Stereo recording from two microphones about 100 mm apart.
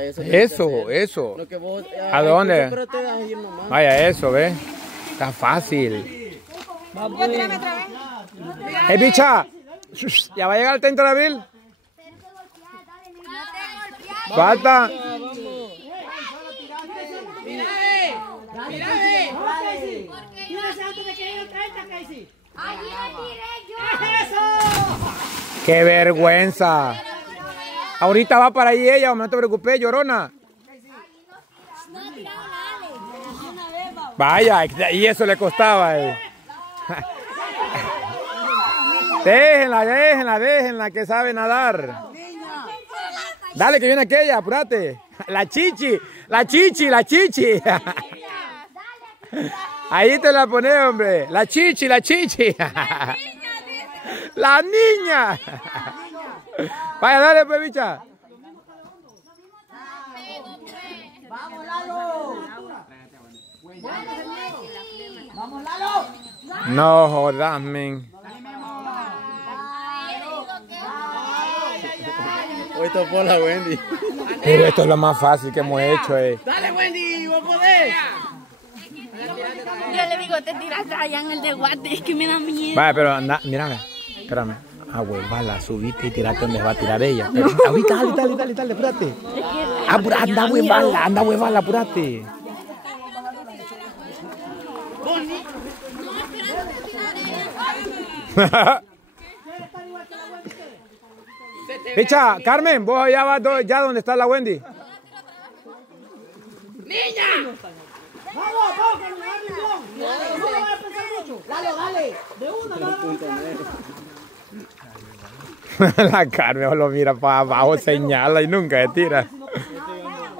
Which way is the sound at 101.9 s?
30° right (ahead or behind).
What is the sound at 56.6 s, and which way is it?
Speech, 15° right (ahead or behind).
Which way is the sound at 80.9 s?
25° left (ahead or behind).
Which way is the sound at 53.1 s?
20° left (ahead or behind).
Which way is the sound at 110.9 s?
20° right (ahead or behind).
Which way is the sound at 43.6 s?
35° right (ahead or behind).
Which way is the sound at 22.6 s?
5° right (ahead or behind).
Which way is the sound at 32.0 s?
70° right (ahead or behind).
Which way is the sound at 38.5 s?
35° right (ahead or behind).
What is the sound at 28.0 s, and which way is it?
Speech, 30° right (ahead or behind).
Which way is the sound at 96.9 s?
45° left (ahead or behind).